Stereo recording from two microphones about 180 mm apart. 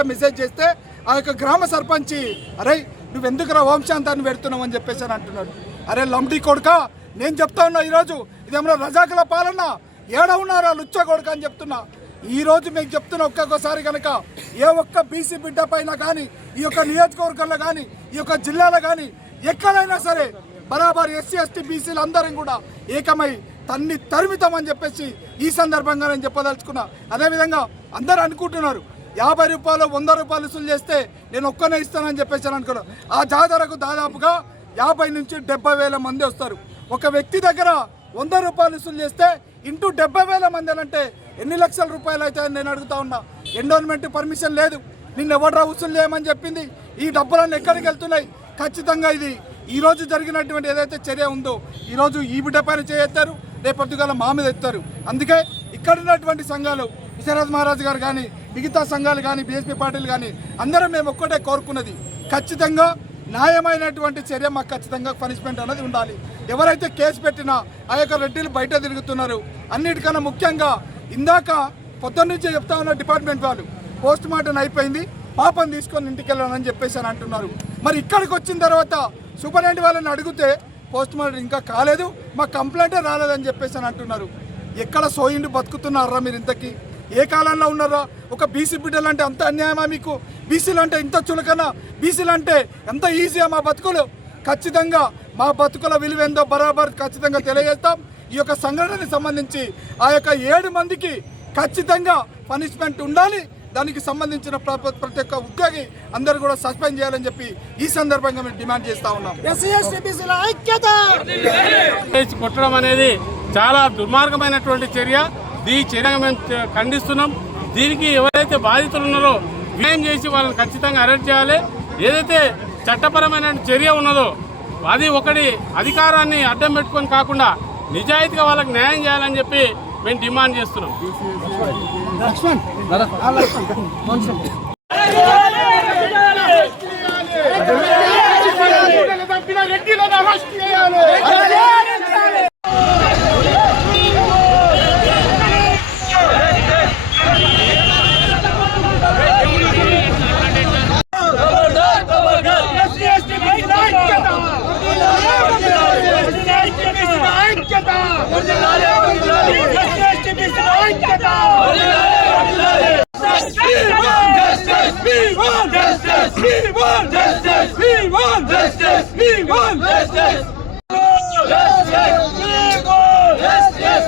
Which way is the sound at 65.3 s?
Centre (ahead or behind).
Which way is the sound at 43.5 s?
5° right (ahead or behind).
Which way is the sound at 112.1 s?
10° left (ahead or behind).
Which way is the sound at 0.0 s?
Centre (ahead or behind).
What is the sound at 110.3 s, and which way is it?
Speech, 5° right (ahead or behind).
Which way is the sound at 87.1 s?
5° right (ahead or behind).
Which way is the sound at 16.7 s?
10° right (ahead or behind).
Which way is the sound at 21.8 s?
5° right (ahead or behind).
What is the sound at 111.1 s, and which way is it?
Speech, 70° left (ahead or behind).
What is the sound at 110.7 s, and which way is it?
Speech, 20° left (ahead or behind).